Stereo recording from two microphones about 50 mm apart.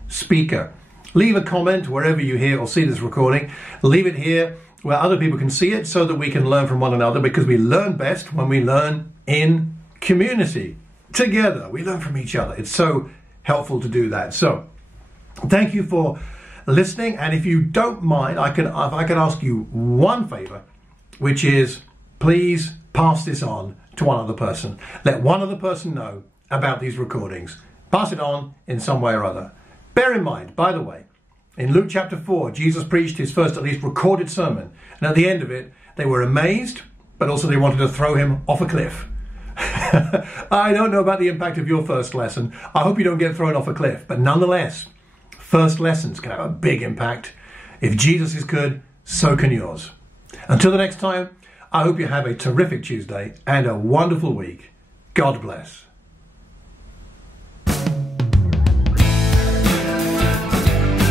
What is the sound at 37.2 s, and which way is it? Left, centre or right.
Speech, centre.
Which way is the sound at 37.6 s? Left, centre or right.
Centre.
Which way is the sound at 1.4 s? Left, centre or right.
Centre.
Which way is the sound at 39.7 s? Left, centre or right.
Centre.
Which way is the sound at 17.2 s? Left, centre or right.
Centre.